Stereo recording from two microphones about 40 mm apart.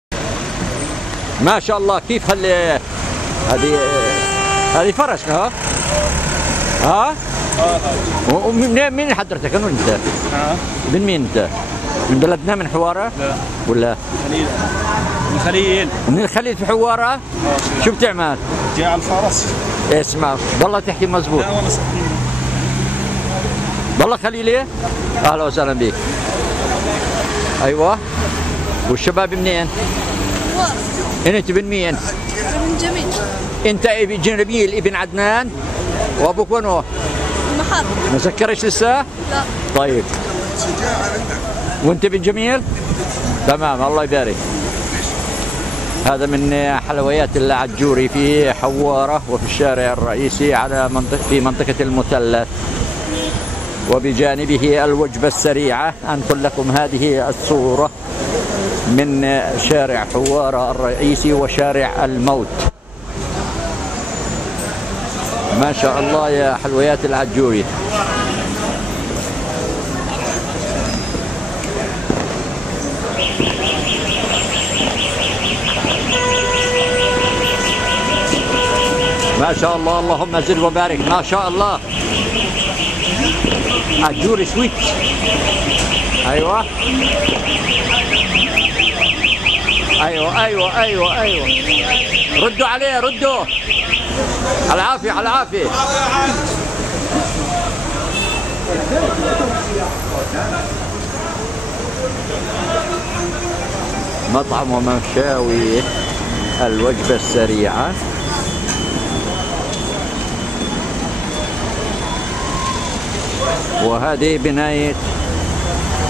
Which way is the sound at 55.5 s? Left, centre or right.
Left.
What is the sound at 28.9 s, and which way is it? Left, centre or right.
Speech, left.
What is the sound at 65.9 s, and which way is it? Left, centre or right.
Speech, centre.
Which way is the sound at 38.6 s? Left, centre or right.
Centre.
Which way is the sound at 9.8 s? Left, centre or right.
Right.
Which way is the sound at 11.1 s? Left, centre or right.
Left.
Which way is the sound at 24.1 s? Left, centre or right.
Left.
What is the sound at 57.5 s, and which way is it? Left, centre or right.
Speech, left.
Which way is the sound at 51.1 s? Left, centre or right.
Left.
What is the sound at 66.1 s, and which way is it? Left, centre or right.
Speech, centre.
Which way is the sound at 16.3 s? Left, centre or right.
Left.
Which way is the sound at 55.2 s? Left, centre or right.
Left.